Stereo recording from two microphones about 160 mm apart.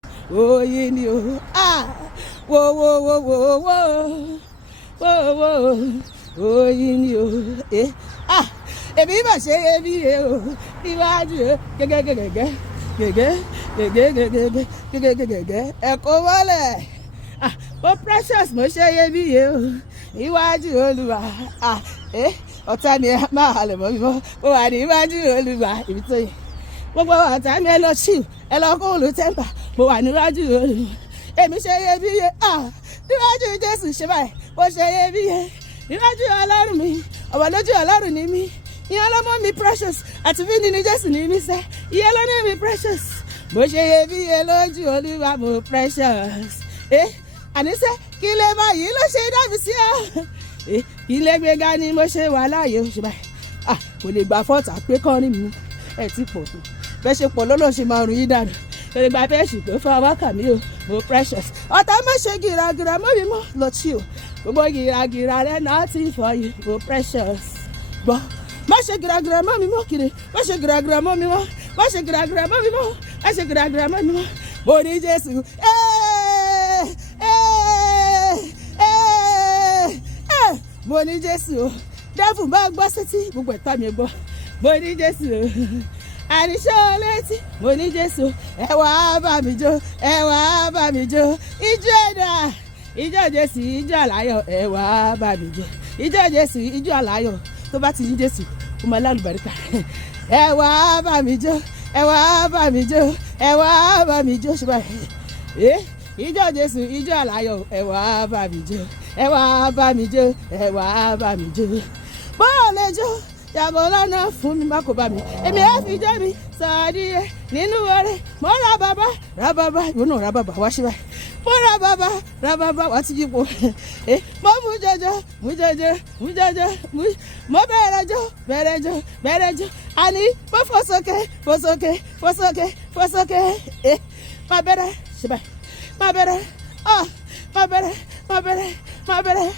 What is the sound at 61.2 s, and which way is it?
A woman's voice, 30° left (ahead or behind).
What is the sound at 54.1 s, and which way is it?
A woman's voice, 20° left (ahead or behind).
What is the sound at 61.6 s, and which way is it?
A woman's voice, 15° left (ahead or behind).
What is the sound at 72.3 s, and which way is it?
Speech, 50° left (ahead or behind).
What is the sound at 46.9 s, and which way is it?
Speech, 40° left (ahead or behind).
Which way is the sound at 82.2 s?
20° left (ahead or behind).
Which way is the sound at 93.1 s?
40° left (ahead or behind).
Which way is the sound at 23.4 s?
25° left (ahead or behind).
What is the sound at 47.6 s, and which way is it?
A woman's voice, 30° left (ahead or behind).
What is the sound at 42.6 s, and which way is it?
Speech, 50° left (ahead or behind).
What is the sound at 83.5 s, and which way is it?
Speech, 40° left (ahead or behind).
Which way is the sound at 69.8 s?
35° left (ahead or behind).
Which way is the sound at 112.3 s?
20° left (ahead or behind).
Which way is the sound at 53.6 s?
30° left (ahead or behind).